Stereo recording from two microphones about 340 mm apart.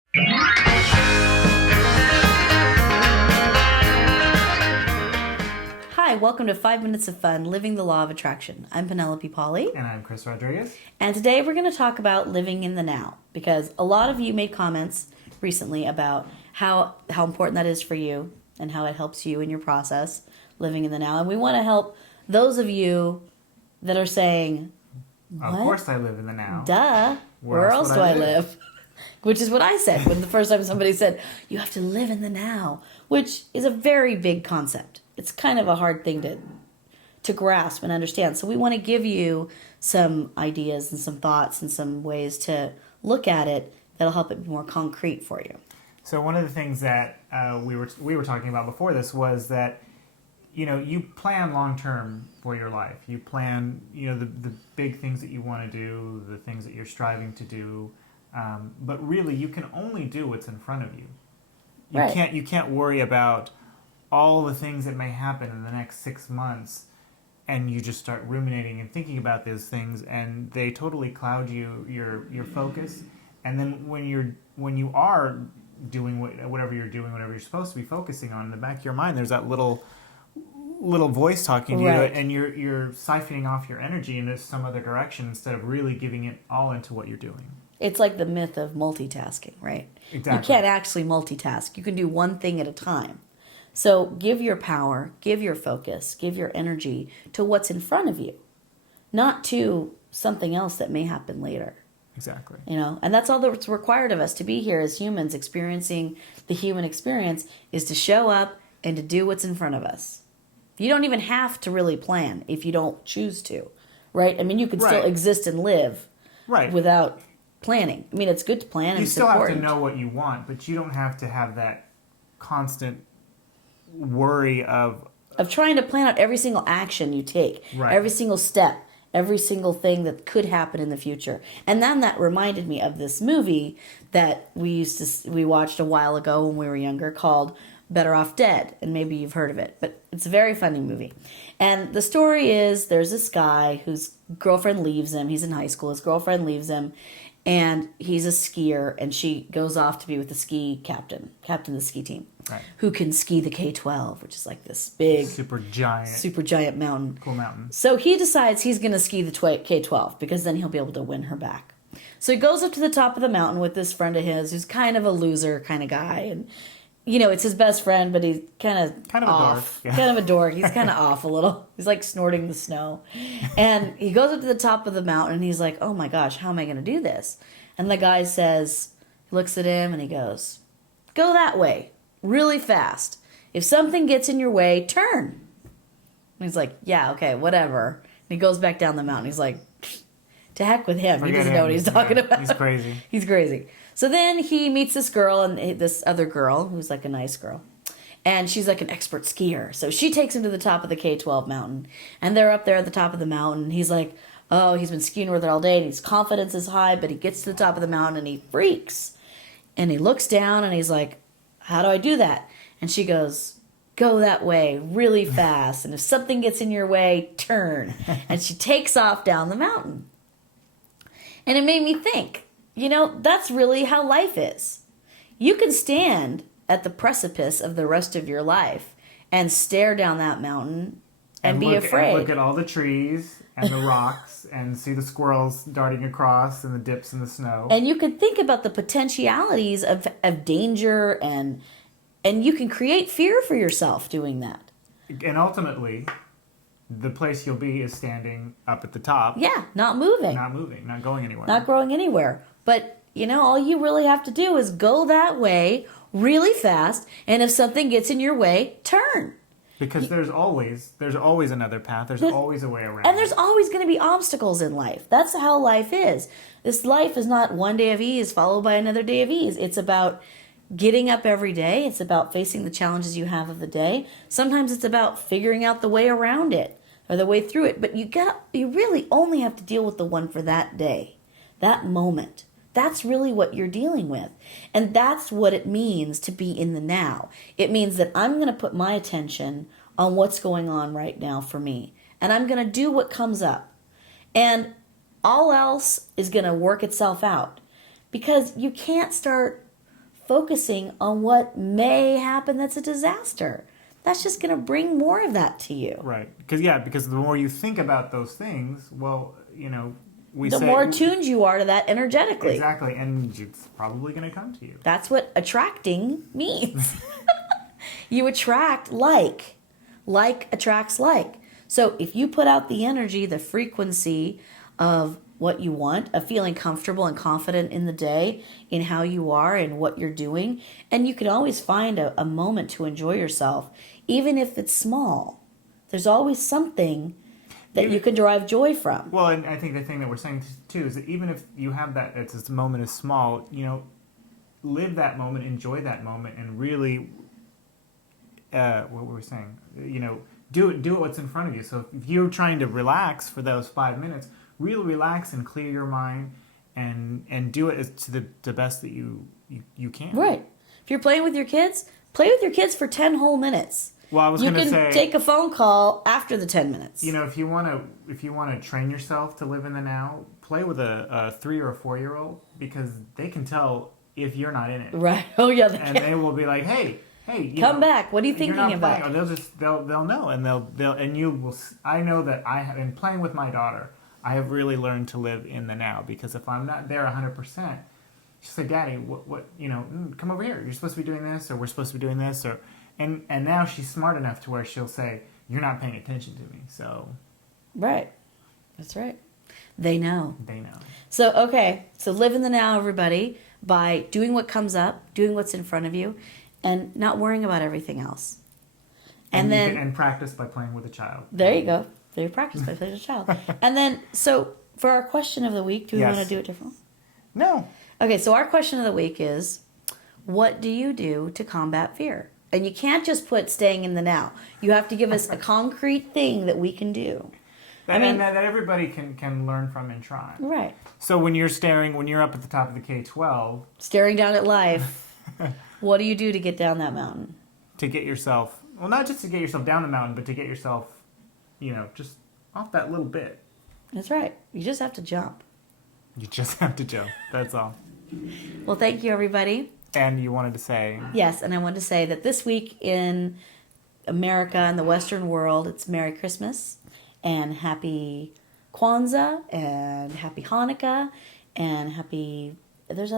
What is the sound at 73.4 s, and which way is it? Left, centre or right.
Speech, left.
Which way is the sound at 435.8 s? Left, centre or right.
Right.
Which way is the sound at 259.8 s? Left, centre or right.
Left.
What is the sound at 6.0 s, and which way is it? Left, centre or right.
Speech, right.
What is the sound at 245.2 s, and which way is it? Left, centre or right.
Speech, left.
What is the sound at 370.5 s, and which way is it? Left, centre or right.
Speech, left.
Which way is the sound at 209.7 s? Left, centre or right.
Right.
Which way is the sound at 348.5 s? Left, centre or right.
Left.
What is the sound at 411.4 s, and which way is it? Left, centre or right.
A woman's voice, centre.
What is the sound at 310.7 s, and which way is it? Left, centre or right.
A woman's voice, centre.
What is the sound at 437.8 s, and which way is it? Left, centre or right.
Speech, left.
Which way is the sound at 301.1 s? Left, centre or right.
Centre.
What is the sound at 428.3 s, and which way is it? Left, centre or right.
Speech, left.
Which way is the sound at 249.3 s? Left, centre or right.
Right.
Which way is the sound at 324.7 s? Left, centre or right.
Right.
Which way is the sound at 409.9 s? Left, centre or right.
Left.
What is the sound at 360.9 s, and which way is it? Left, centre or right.
Speech, right.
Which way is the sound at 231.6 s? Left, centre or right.
Right.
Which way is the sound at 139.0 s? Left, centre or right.
Right.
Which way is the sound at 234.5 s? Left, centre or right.
Left.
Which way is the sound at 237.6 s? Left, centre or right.
Centre.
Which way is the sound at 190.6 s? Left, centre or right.
Right.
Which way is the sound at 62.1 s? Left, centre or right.
Left.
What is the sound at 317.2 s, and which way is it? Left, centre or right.
Chuckle, right.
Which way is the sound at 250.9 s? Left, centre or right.
Left.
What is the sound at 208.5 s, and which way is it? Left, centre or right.
A woman's voice, centre.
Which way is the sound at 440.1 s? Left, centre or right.
Left.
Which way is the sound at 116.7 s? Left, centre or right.
Centre.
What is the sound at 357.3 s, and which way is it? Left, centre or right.
Speech, left.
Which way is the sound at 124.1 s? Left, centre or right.
Left.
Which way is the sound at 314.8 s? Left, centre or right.
Right.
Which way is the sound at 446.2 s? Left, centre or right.
Left.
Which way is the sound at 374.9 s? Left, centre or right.
Centre.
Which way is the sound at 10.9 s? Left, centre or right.
Right.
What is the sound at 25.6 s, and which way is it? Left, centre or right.
Speech, left.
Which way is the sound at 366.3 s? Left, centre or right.
Right.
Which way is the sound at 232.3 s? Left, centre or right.
Left.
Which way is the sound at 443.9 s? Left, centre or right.
Centre.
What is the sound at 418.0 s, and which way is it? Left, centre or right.
Speech, right.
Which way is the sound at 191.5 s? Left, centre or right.
Right.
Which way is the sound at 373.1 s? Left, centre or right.
Left.